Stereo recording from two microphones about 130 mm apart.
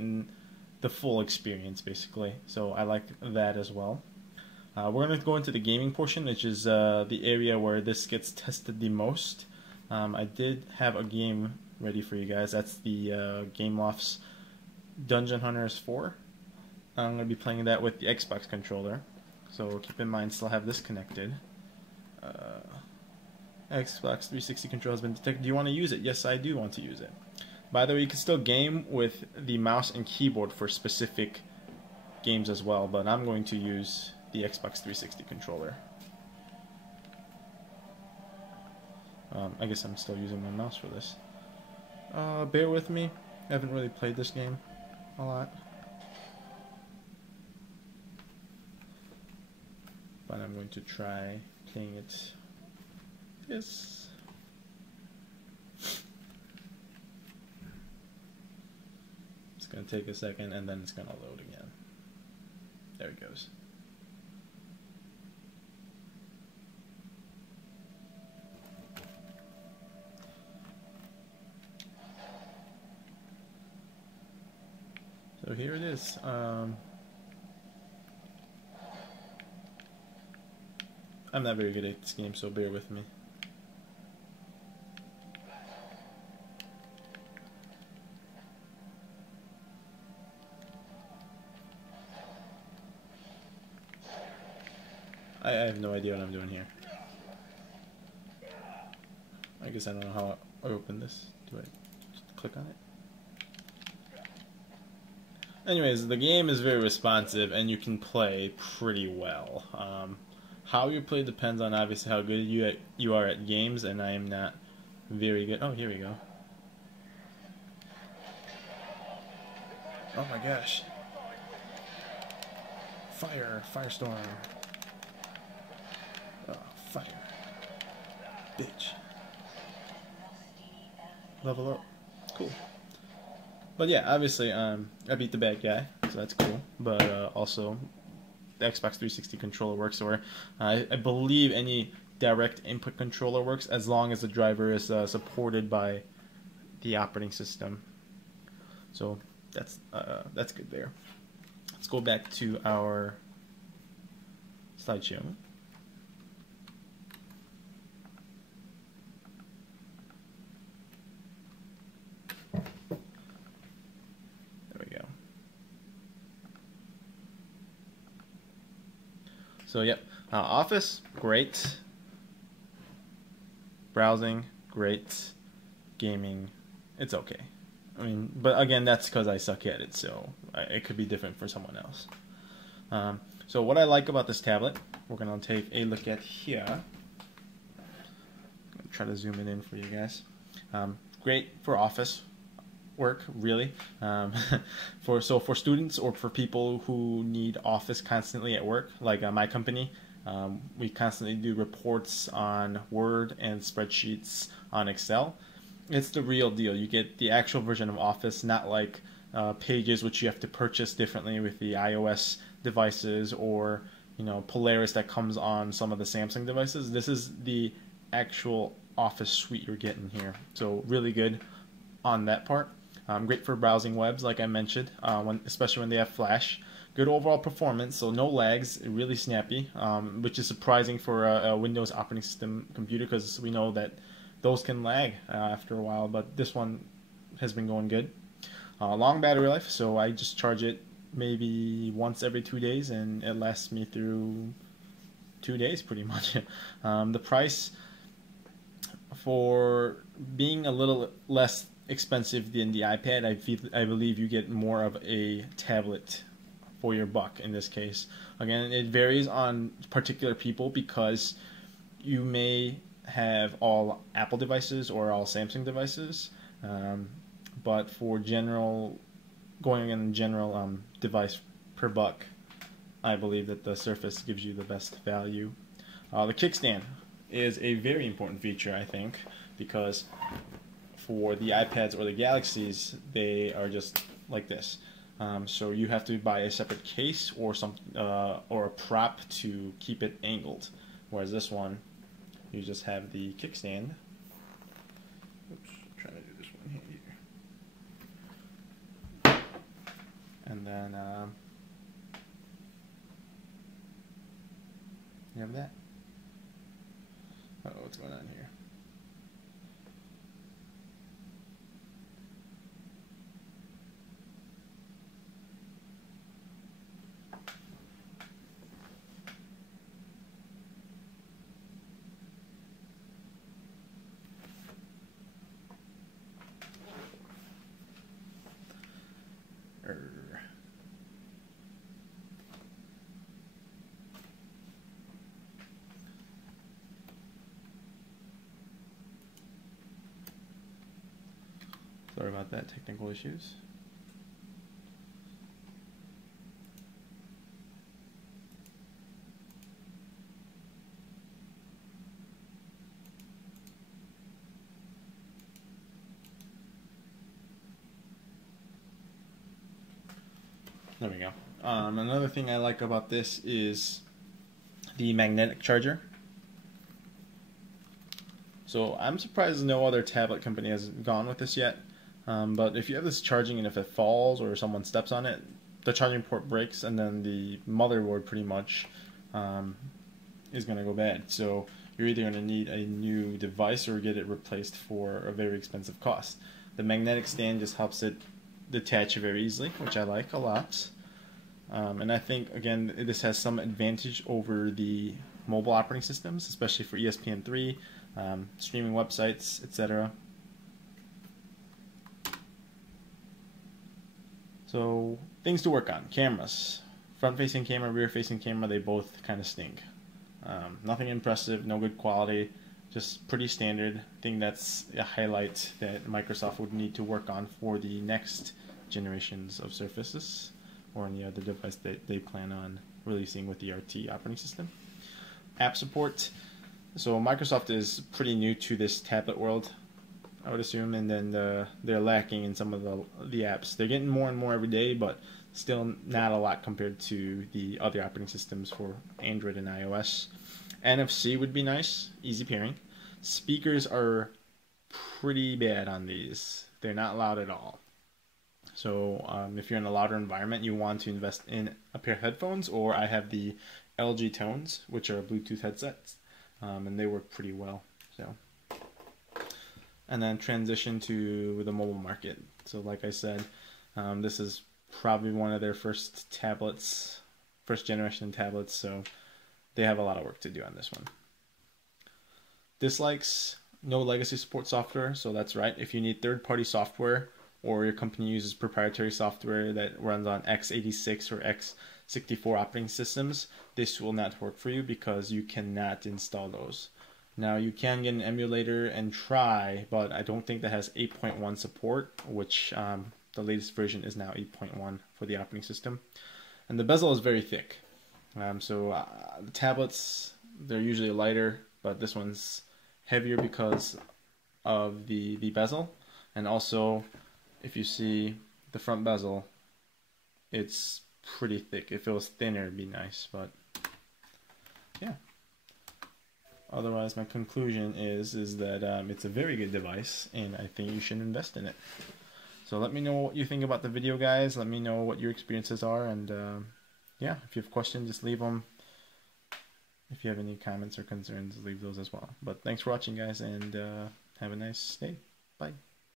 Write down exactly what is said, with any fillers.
the full experience, basically. So I like that as well. Uh, we're going to go into the gaming portion, which is uh, the area where this gets tested the most. Um, I did have a game ready for you guys. That's the uh, Gameloft's Dungeon Hunters four. I'm going to be playing that with the Xbox controller. So keep in mind, still have this connected. Uh, Xbox three sixty controller has been detected. Do you want to use it? Yes, I do want to use it. By the way, you can still game with the mouse and keyboard for specific games as well, but I'm going to use the Xbox three sixty controller. Um, I guess I'm still using my mouse for this. Uh, bear with me. I haven't really played this game a lot. But I'm going to try playing it. Yes. It's going to take a second and then it's going to load again. There it goes. So here it is. Um, I'm not very good at this game, so bear with me. I, I have no idea what I'm doing here. I guess I don't know how I open this. Do I just click on it? Anyways, the game is very responsive and you can play pretty well. Um, how you play depends on obviously how good you at, you are at games, and I am not very good. Oh, here we go. Oh my gosh. Fire, firestorm. Oh, fire. Bitch. Level up. Cool. But yeah, obviously, um, I beat the bad guy, so that's cool. But uh, also, the Xbox three sixty controller works, or uh, I believe any direct input controller works as long as the driver is uh, supported by the operating system. So that's uh, that's good there. Let's go back to our slideshow. So yep, uh, Office, great. Browsing, great. Gaming, it's okay. I mean, but again, that's because I suck at it, so I, it could be different for someone else. Um, so what I like about this tablet, we're going to take a look at here. I'm going to try to zoom it in for you guys. Um, great for Office work, really. Um, for so for students or for people who need Office constantly at work, like uh, my company, um, we constantly do reports on Word and spreadsheets on Excel. It's the real deal. You get the actual version of Office, not like uh, Pages, which you have to purchase differently with the iOS devices, or you know Polaris that comes on some of the Samsung devices. This is the actual Office suite you're getting here. So really good on that part. Um, great for browsing webs, like I mentioned, uh, when, especially when they have Flash. Good overall performance, so no lags, really snappy, um, which is surprising for a, a Windows operating system computer, because we know that those can lag uh, after a while, but this one has been going good. Uh, long battery life, so I just charge it maybe once every two days, and it lasts me through two days pretty much. um, the price for being a little less expensive than the iPad, I feel, I believe you get more of a tablet for your buck in this case. Again, it varies on particular people, because you may have all Apple devices or all Samsung devices, um, but for general going in general um, device per buck, I believe that the Surface gives you the best value. Uh, the kickstand is a very important feature, I think, because for the iPads or the Galaxies, they are just like this. Um, so you have to buy a separate case or some uh, or a prop to keep it angled. Whereas this one, you just have the kickstand. Oops, I'm trying to do this one here. And then um, you have that. Uh oh, what's going on here? Sorry about that, technical issues. There we go. Um, another thing I like about this is the magnetic charger. So I'm surprised no other tablet company has gone with this yet. Um, but if you have this charging and if it falls or someone steps on it, the charging port breaks and then the motherboard pretty much um, is going to go bad. So you're either going to need a new device or get it replaced for a very expensive cost. The magnetic stand just helps it detach very easily, which I like a lot. Um, and I think, again, this has some advantage over the mobile operating systems, especially for E S P N three, um, streaming websites, et cetera. So, things to work on. Cameras. Front-facing camera, rear-facing camera, they both kind of stink. Um, nothing impressive, no good quality, just pretty standard. I think that's a highlight that Microsoft would need to work on for the next generations of Surfaces or any other device that they plan on releasing with the R T operating system. App support. So Microsoft is pretty new to this tablet world, I would assume, and then uh, they're lacking in some of the, the apps. They're getting more and more every day, but still not a lot compared to the other operating systems for Android and iOS. N F C would be nice, easy pairing. Speakers are pretty bad on these. They're not loud at all. So um, if you're in a louder environment, you want to invest in a pair of headphones, or I have the L G Tones, which are Bluetooth headsets, um, and they work pretty well. So, and then transition to the mobile market. So like I said, um, this is probably one of their first tablets, first generation tablets, so they have a lot of work to do on this one. Dislikes, no legacy support software, so that's right. If you need third-party software, or your company uses proprietary software that runs on x eighty-six or x sixty-four operating systems, this will not work for you because you cannot install those. Now you can get an emulator and try, but I don't think that has eight point one support, which um, the latest version is now eight point one for the operating system. And the bezel is very thick. Um, so uh, the tablets, they're usually lighter, but this one's heavier because of the, the bezel. And also, if you see the front bezel, it's pretty thick. If it was thinner, it'd be nice, but yeah. Otherwise, my conclusion is is that um, it's a very good device, and I think you should invest in it. So let me know what you think about the video, guys. Let me know what your experiences are, and uh, yeah, if you have questions, just leave them. If you have any comments or concerns, leave those as well. But thanks for watching, guys, and uh, have a nice day. Bye.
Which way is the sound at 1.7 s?
55° right (ahead or behind).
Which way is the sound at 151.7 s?
40° right (ahead or behind).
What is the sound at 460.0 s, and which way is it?
Speech, 45° right (ahead or behind).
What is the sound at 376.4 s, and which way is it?
Speech, 45° right (ahead or behind).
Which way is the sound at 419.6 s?
45° right (ahead or behind).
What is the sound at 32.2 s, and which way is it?
Speech, 50° right (ahead or behind).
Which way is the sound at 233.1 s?
40° right (ahead or behind).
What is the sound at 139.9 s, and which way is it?
Speech, 40° right (ahead or behind).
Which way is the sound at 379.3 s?
45° right (ahead or behind).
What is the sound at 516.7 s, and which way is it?
Speech, 45° right (ahead or behind).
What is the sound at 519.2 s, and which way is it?
Speech, 80° right.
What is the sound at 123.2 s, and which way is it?
Speech, 55° right (ahead or behind).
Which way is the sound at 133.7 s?
50° right (ahead or behind).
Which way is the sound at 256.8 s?
40° right (ahead or behind).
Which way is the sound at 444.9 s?
45° right (ahead or behind).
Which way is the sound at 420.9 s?
45° right (ahead or behind).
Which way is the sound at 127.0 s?
50° right (ahead or behind).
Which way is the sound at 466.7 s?
50° right (ahead or behind).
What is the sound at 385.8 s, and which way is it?
Speech, 50° right (ahead or behind).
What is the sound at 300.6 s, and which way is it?
Speech, 45° right (ahead or behind).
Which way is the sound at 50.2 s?
40° right (ahead or behind).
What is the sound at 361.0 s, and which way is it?
Speech, 50° right (ahead or behind).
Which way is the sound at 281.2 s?
50° right (ahead or behind).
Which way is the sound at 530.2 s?
45° right (ahead or behind).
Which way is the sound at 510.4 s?
40° right (ahead or behind).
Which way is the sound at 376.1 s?
30° right (ahead or behind).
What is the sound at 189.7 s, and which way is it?
Speech, 60° right (ahead or behind).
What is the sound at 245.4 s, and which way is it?
Speech, 45° right (ahead or behind).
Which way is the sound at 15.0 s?
50° right (ahead or behind).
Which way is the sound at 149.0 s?
45° right (ahead or behind).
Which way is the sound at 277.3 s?
90° right.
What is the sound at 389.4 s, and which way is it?
Speech, 45° right (ahead or behind).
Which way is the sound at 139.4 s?
35° right (ahead or behind).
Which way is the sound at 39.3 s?
45° right (ahead or behind).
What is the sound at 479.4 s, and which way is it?
Speech, 35° right (ahead or behind).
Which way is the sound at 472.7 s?
50° right (ahead or behind).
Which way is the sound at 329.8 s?
75° right (ahead or behind).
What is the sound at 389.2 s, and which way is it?
Speech, 30° right (ahead or behind).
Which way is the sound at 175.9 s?
45° right (ahead or behind).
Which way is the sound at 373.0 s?
45° right (ahead or behind).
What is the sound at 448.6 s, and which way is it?
Speech, 50° right (ahead or behind).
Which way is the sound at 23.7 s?
55° right (ahead or behind).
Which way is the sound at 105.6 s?
50° right (ahead or behind).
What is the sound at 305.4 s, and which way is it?
Speech, 45° right (ahead or behind).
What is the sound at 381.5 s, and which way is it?
Speech, 35° right (ahead or behind).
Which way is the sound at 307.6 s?
45° right (ahead or behind).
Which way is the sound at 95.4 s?
50° right (ahead or behind).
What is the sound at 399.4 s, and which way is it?
Speech, 60° right (ahead or behind).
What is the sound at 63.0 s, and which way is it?
Speech, 45° right (ahead or behind).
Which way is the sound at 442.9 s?
45° right (ahead or behind).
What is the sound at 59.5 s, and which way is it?
Speech, 50° right (ahead or behind).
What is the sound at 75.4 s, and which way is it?
Speech, 45° right (ahead or behind).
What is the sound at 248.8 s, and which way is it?
Speech, 45° right (ahead or behind).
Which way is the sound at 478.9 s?
50° right (ahead or behind).